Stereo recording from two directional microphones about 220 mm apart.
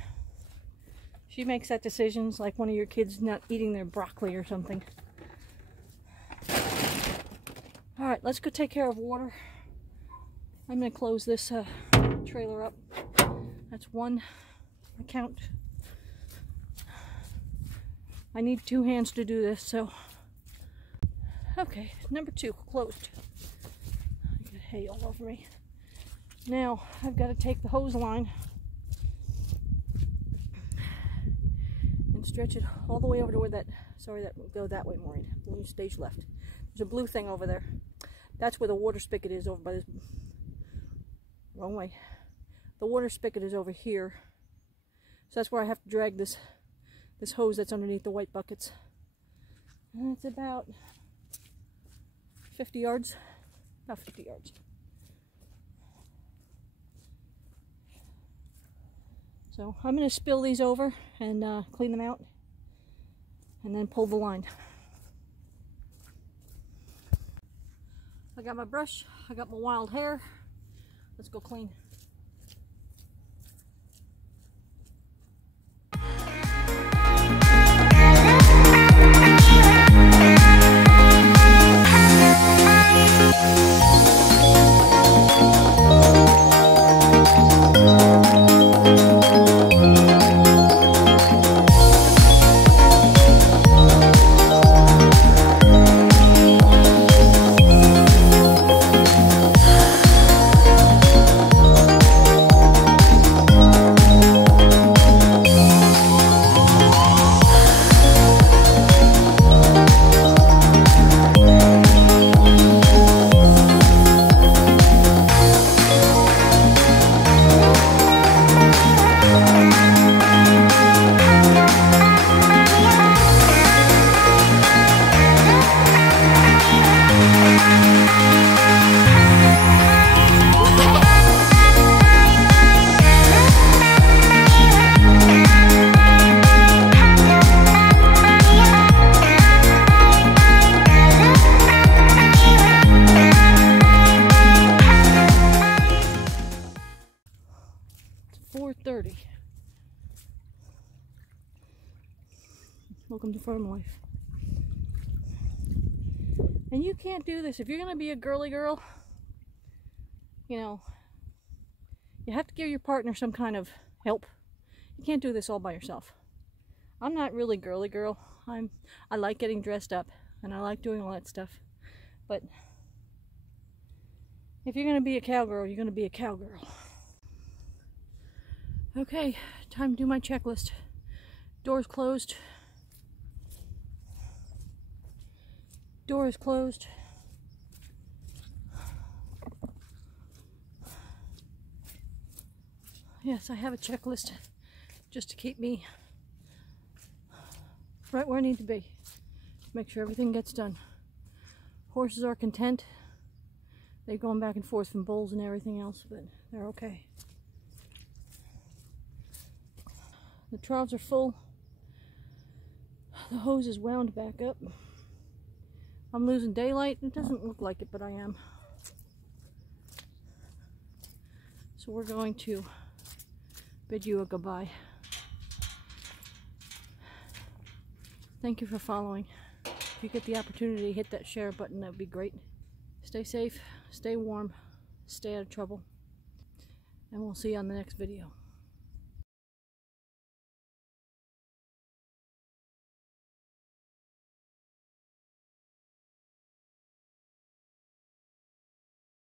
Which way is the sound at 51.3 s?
Centre (ahead or behind).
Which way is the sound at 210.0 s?
20° right (ahead or behind).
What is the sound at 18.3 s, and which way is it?
Speech, centre (ahead or behind).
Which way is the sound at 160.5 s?
Centre (ahead or behind).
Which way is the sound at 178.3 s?
5° left (ahead or behind).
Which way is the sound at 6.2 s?
35° left (ahead or behind).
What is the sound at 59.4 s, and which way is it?
Speech, 20° right (ahead or behind).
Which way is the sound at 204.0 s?
15° right (ahead or behind).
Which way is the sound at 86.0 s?
Centre (ahead or behind).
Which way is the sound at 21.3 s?
5° right (ahead or behind).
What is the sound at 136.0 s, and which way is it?
Music, centre (ahead or behind).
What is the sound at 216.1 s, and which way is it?
Speech, 5° right (ahead or behind).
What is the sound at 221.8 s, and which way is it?
Speech, centre (ahead or behind).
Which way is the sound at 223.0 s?
15° left (ahead or behind).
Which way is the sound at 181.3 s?
Centre (ahead or behind).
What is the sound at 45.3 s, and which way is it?
Speech, 15° right (ahead or behind).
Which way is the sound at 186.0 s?
15° right (ahead or behind).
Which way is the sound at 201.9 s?
15° right (ahead or behind).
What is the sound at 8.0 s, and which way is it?
Speech, centre (ahead or behind).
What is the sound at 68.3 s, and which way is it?
Speech, 10° right (ahead or behind).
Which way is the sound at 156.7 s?
10° right (ahead or behind).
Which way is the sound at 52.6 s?
15° right (ahead or behind).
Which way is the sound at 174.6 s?
5° left (ahead or behind).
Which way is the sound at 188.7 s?
Centre (ahead or behind).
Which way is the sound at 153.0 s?
20° right (ahead or behind).